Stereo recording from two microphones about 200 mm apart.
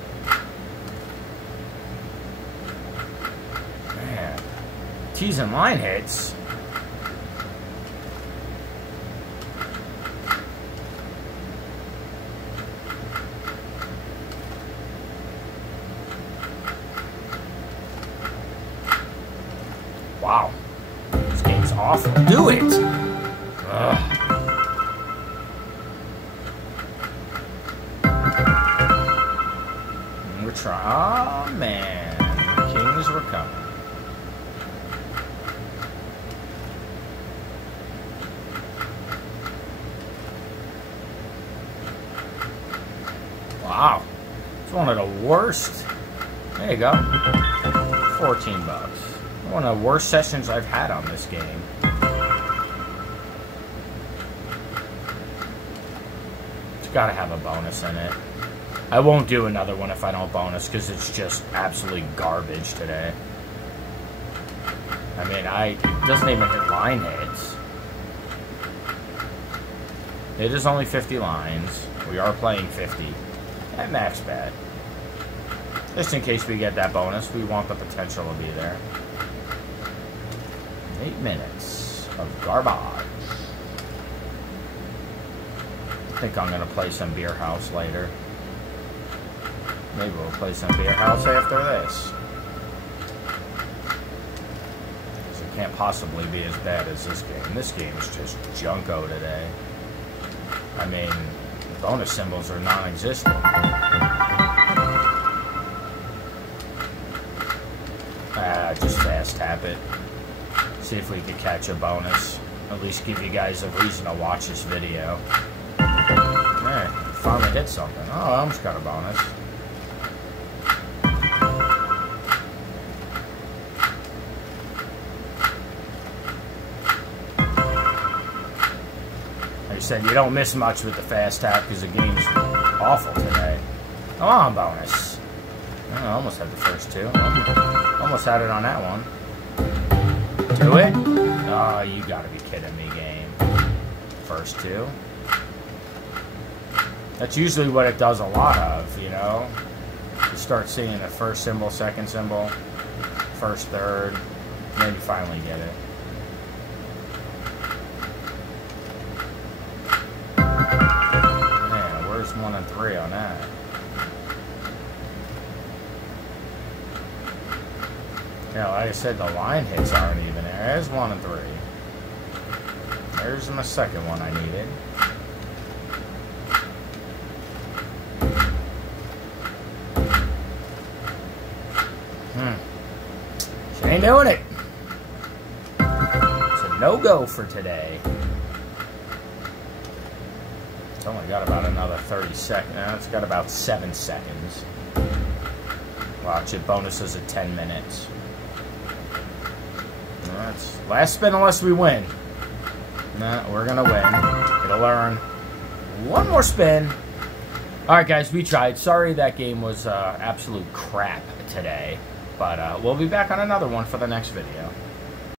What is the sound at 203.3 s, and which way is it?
Speech, 15° right (ahead or behind).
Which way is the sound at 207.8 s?
5° right (ahead or behind).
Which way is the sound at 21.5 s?
15° right (ahead or behind).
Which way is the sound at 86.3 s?
10° right (ahead or behind).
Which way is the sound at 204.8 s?
10° right (ahead or behind).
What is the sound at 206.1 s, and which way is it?
Speech, 15° right (ahead or behind).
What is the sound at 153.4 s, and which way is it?
Speech, 15° right (ahead or behind).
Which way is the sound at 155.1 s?
20° right (ahead or behind).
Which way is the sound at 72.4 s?
Centre (ahead or behind).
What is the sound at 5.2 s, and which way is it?
Speech, 10° right (ahead or behind).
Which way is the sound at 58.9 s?
10° right (ahead or behind).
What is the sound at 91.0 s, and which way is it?
Speech, 10° right (ahead or behind).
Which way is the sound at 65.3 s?
10° right (ahead or behind).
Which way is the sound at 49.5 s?
10° right (ahead or behind).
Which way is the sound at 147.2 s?
15° right (ahead or behind).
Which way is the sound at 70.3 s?
10° right (ahead or behind).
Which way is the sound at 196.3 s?
15° right (ahead or behind).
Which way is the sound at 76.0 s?
20° right (ahead or behind).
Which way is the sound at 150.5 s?
15° right (ahead or behind).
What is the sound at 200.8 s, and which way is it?
Speech, 15° right (ahead or behind).